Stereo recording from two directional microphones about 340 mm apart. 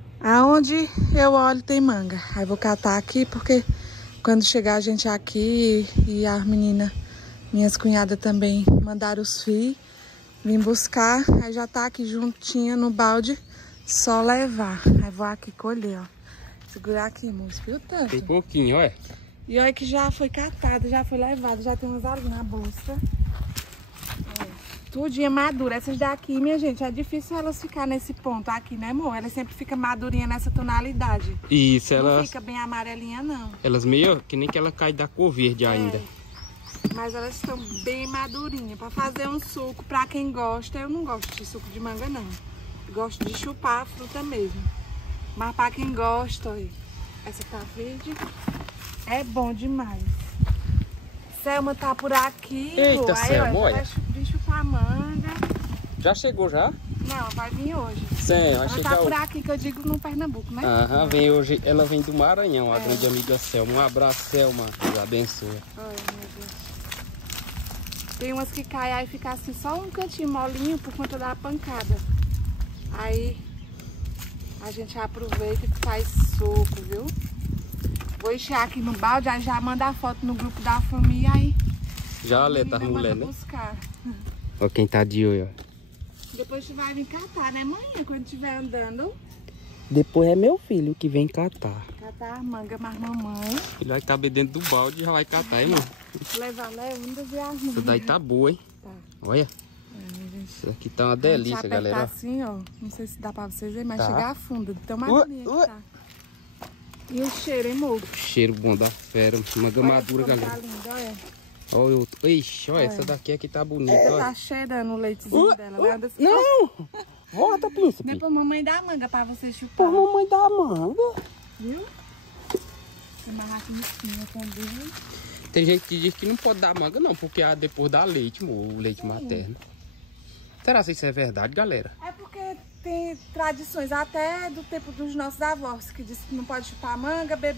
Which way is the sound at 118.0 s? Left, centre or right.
Right.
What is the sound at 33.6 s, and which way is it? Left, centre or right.
Speech, left.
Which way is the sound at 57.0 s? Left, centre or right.
Centre.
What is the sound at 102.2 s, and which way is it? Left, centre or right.
Speech, centre.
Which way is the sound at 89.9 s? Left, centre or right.
Left.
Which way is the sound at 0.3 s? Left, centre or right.
Centre.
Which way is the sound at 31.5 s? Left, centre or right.
Left.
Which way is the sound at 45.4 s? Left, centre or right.
Centre.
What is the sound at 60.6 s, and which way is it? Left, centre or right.
Speech, centre.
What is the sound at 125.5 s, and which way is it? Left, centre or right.
Speech, left.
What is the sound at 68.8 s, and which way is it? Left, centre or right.
Speech, centre.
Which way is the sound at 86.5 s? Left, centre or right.
Right.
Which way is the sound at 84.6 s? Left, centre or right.
Left.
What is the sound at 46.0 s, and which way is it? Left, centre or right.
Speech, centre.